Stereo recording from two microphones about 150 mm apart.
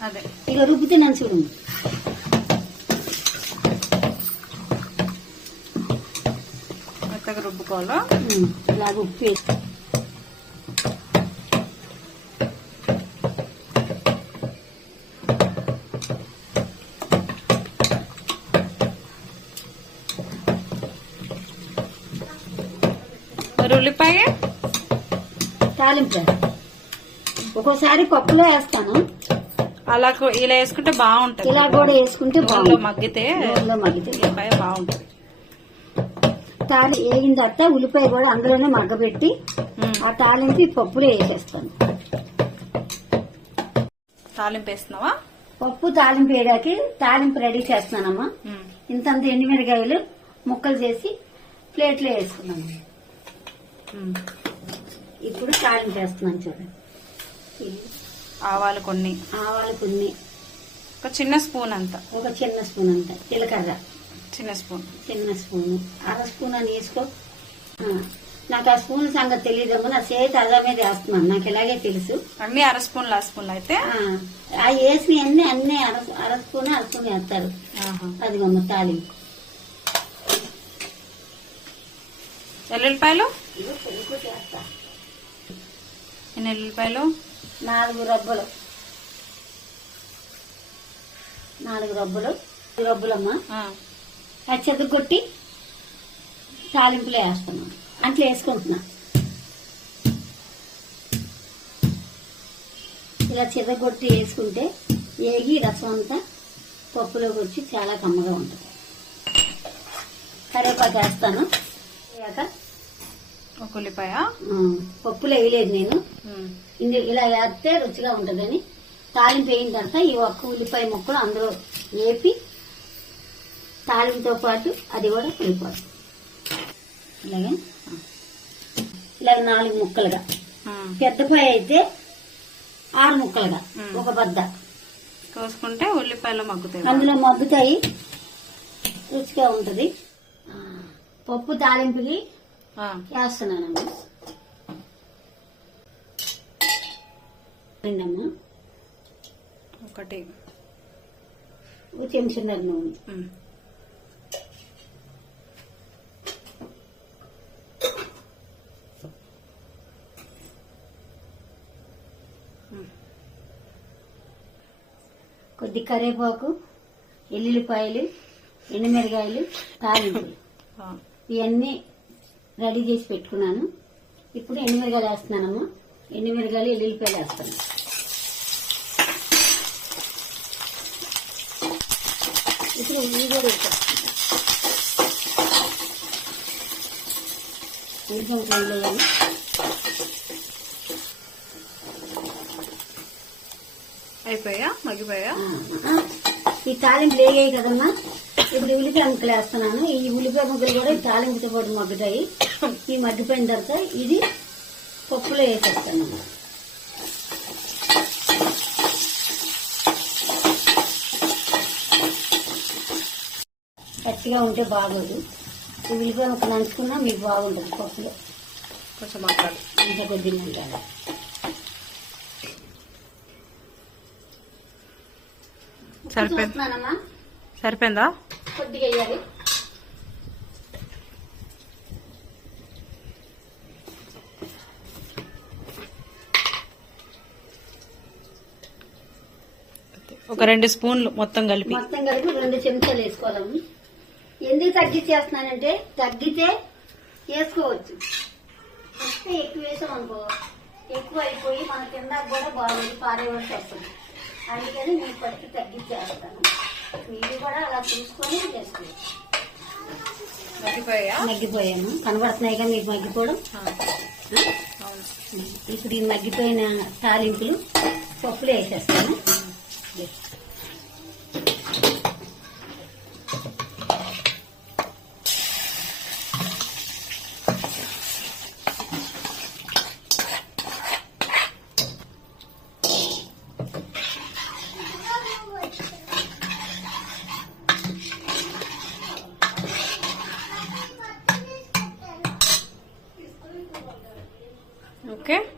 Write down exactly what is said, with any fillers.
అదే ఇక రుబ్బుతున్నాను చూడు. మెత్తగా రుబ్బుకోవాలా, ఇలా రుబ్బి ఉల్లిపాయ తాలింపు. ఒక్కోసారి పప్పులో వేస్తాను, అలా ఇలా వేసుకుంటే బాగుంటది. ఇలా కూడా వేసుకుంటే బాగుంది, మగ్గితే మగ్గితే ఉల్లిపాయ బాగుంటది. తాలి వేగిన తర్వాత ఉల్లిపాయ కూడా అందులోనే మగ్గబెట్టి ఆ తాలింపు పప్పులో వేసేస్తాను. తాలింపు వేస్తున్నావా? పప్పు తాలింపు వేయడానికి తాలింపు రెడీ చేస్తున్నానమ్మా. ఇంతంత ఎండుమిరకాయలు ముక్కలు చేసి ప్లేట్లో వేసుకున్నాను. ఇప్పుడు తాలింపు వేస్తున్నాను చూడండి. ఆవాలు కొన్ని, ఆవాలు కొన్ని, ఒక చిన్న స్పూన్ అంతా, ఒక చిన్న స్పూన్ అంతా జీలకర్ర, చిన్న స్పూన్ చిన్న స్పూన్ అర స్పూన్ అని వేసుకో. నాకు ఆ స్పూన్ సంగతి తెలియదమ్మా, నా చేతి అదా మీద వేస్తున్నాను, నాకు ఇలాగే తెలుసు. అన్ని అర స్పూన్ ఆ స్పూన్ అయితే ఆ వేసి అన్ని అన్ని అర అర స్పూన్ అర స్పూన్ వేస్తారు. అదిగమ్మ తాలింపు. ఎల్లుల్లిపాయలు చేస్తా. ఎన్ని ఎల్లుల్లిపాయలు? నాలుగు రబ్బలు, నాలుగు రబ్బలు రబ్బులమ్మా. చెద్దు కొట్టి తాలింపులో వేస్తున్నాను, అంట్లో వేసుకుంటున్నా. ఇలా చెదగొట్టి వేసుకుంటే ఏగి రసం అంతా పప్పులోకి వచ్చి చాలా కమ్మగా ఉంటుంది. కరివేపాకు వేస్తాను. ఒక ఉల్లిపాయ పప్పులో వేయలేదు నేను, ఇలా వేస్తే రుచిగా ఉంటుందని. తాలింపు వేయిన తర్వాత ఈ ఒక్క ఉల్లిపాయ ముక్కలు అందులో వేపి తాలింపుతో పాటు అది కూడా ఉల్లిపాయలు ఇలాగే ఇలా నాలుగు ముక్కలుగా, పెద్దపాయ అయితే ఆరు ముక్కలుగా ఒక బద్ద కోసుకుంటే ఉల్లిపాయలు మగ్గుతాయి, అందులో మగ్గుతాయి, రుచిగా ఉంటది. పప్పు తాలింపుకి వేస్తున్నానమ్మా. రెండమ్మా, ఒకటి చెంచున్నర నూనె, కొద్ది కరివేపాకు, ఎల్లుల్లిపాయలు, ఎండుమిరకాయలు, తాలింపు ఇవన్నీ రెడీ చేసి పెట్టుకున్నాను. ఇప్పుడు ఎండుమిరకాయలు వేస్తున్నానమ్మా. ఎండుమిరకాయలు ఎల్లుల్లిపాయలు వేస్తాను. ఇప్పుడు ఇవి కూడా వేసేస్తాను. కొంచెం వేయాలి. అయిపోయా మగ్గిపోయా? ఈ తాలింపు లేగాయి కదమ్మా. ఇప్పుడు ఉల్లిపాయ ముక్కలు వేస్తున్నాను. ఈ ఉల్లిపాయ ముక్కలు కూడా తాలింపుతో పాటు మగ్గుతాయి. ఈ మగ్గిపోయిన తర్వాత ఇది పప్పులో వేసేస్తాను. గట్టిగా ఉంటే బాగోదు. ఈ ఉల్లిపాయ ముక్కలు నంచుకున్నా మీకు బాగుంటుంది. పప్పులో కొంచెం మగ్గాలి, ఇంకా కొద్దిగా ఉంటాయి. సరిపోయిందమ్మా? సరిపోయిందా? కొద్దిగా వేయాలి. ఒక రెండు స్పూన్లు మొత్తం కలిపి మొత్తం కలిపి రెండు చెంచాలు వేసుకోవాలమ్మ. ఎందుకు తగ్గించేస్తున్నానంటే తగ్గితే వేసుకోవచ్చు, వస్తే ఎక్కువ వేసాం అనుకో ఎక్కువ అయిపోయి మన తిందాక కూడా బాగుంది, పారేవలసి వస్తుంది. అందుకని మీ పట్టి తగ్గించేస్తాను. మీరు కూడా అలా చూసుకొని చేసుకోవచ్చు. మగ్గిపోయా? మగ్గిపోయాను. కనబడుతున్నాయిగా మీకు మగ్గిపోవడం. ఇప్పుడు ఈ మగ్గిపోయిన తాలింపులు పప్పులు వేసేస్తాను. ఓకే.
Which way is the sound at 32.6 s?
10° right (ahead or behind).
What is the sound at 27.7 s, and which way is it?
Speech, 40° right (ahead or behind).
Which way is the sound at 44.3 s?
Centre (ahead or behind).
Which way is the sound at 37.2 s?
35° right (ahead or behind).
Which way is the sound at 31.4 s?
30° right (ahead or behind).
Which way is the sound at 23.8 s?
10° right (ahead or behind).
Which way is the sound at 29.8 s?
5° right (ahead or behind).